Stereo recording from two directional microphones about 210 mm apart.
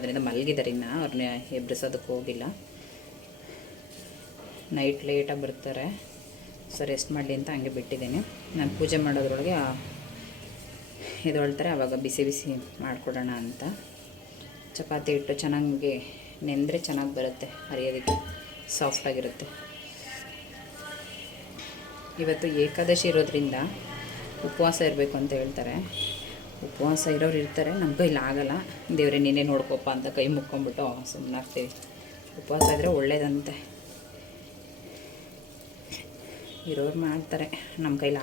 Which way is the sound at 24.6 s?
45° left (ahead or behind).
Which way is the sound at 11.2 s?
45° left (ahead or behind).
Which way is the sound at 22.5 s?
35° left (ahead or behind).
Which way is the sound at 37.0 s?
40° left (ahead or behind).